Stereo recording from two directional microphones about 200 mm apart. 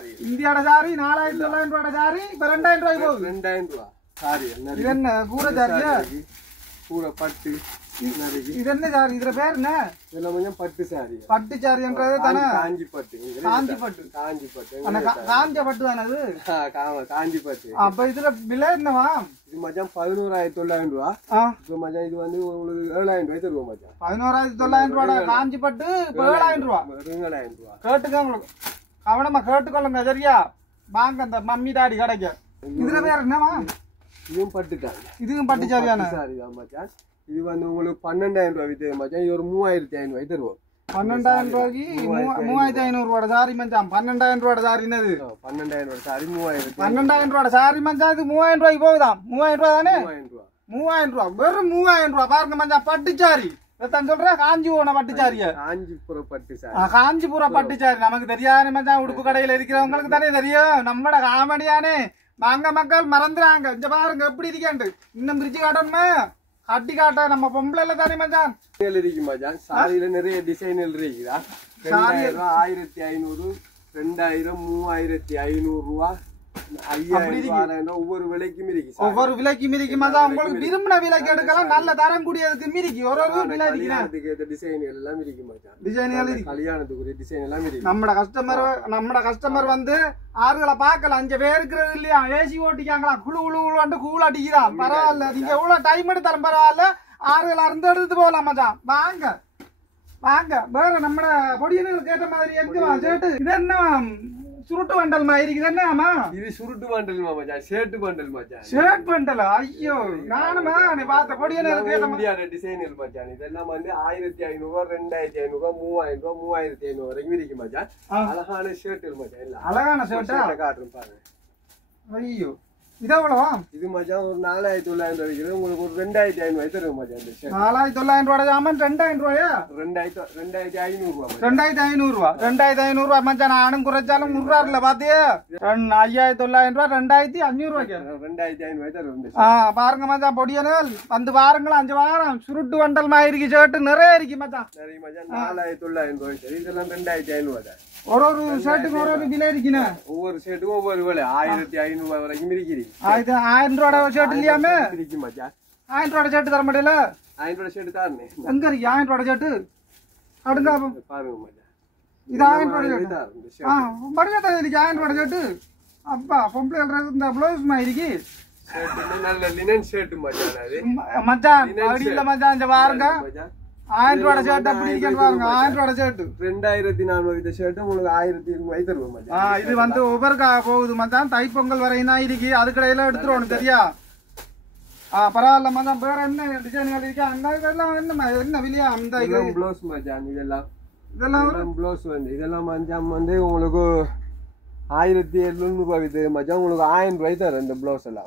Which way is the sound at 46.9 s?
15° right (ahead or behind).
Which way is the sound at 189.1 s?
10° right (ahead or behind).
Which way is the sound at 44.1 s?
25° right (ahead or behind).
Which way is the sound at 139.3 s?
15° right (ahead or behind).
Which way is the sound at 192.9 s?
20° right (ahead or behind).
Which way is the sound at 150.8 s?
15° right (ahead or behind).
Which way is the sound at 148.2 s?
15° right (ahead or behind).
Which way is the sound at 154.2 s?
10° right (ahead or behind).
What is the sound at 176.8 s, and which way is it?
Speech, 15° right (ahead or behind).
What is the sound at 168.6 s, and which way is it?
Speech, 10° right (ahead or behind).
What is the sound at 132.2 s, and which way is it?
A man's voice, 15° right (ahead or behind).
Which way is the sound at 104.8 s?
Centre (ahead or behind).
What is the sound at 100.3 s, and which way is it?
Speech, 15° right (ahead or behind).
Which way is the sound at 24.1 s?
15° right (ahead or behind).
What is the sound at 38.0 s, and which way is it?
Speech, 20° right (ahead or behind).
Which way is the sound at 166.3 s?
10° right (ahead or behind).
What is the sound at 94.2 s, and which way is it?
Speech, 15° right (ahead or behind).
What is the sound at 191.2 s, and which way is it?
Speech, 15° right (ahead or behind).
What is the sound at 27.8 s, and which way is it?
Speech, 15° right (ahead or behind).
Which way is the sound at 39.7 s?
15° right (ahead or behind).